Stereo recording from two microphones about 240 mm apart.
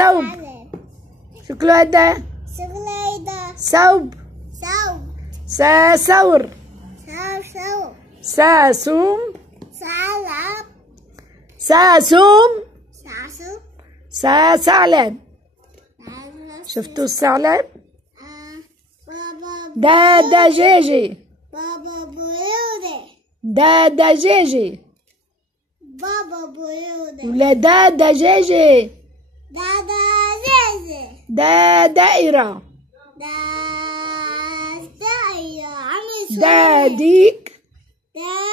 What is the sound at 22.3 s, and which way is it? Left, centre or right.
Babbling, right.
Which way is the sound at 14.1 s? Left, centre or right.
Centre.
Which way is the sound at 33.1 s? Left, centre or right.
Right.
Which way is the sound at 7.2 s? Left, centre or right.
Centre.